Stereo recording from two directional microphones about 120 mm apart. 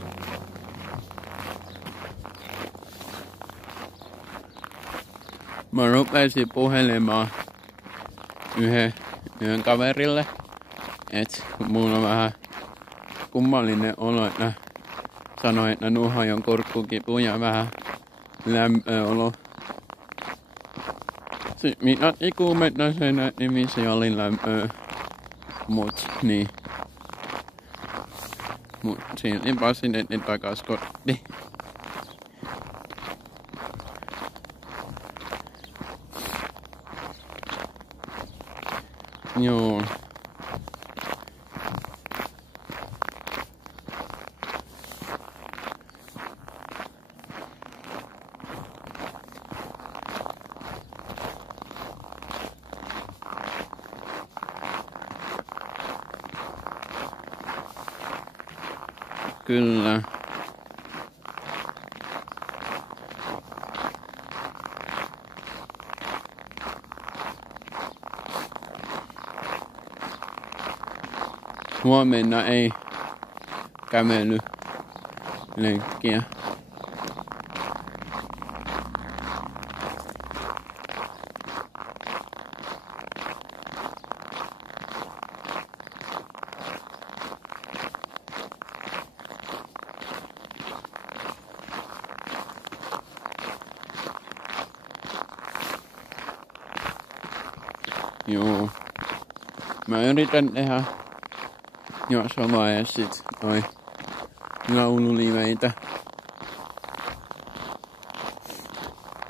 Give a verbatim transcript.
Mä rupesin puhelimaan yhden, yhden kaverille, että mulla on vähän kummallinen olo, että sanoin, että nuuhan on kurkkukipu ja vähän lämpöolo. Sitten minä ikuumettä sen, että nimissä oli lämpöä, mut niin. Mut silti pääsin ennen takas kotiin. Joo. Kyllä. Huomenna ei kävelylenkkiä. Joo. Mä yritän tehdä jossain vaiheessa sit toi laululiveitä.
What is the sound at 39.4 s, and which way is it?
Speech, 10° left (ahead or behind).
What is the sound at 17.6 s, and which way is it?
Zipper, 20° right (ahead or behind).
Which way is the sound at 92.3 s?
35° right (ahead or behind).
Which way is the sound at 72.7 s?
20° right (ahead or behind).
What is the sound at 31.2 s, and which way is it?
Zipper, 15° right (ahead or behind).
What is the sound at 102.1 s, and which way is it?
Speech, 15° left (ahead or behind).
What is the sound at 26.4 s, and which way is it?
Zipper, 30° right (ahead or behind).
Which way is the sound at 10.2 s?
25° right (ahead or behind).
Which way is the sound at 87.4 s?
20° right (ahead or behind).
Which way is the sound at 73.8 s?
5° left (ahead or behind).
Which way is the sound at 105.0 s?
20° left (ahead or behind).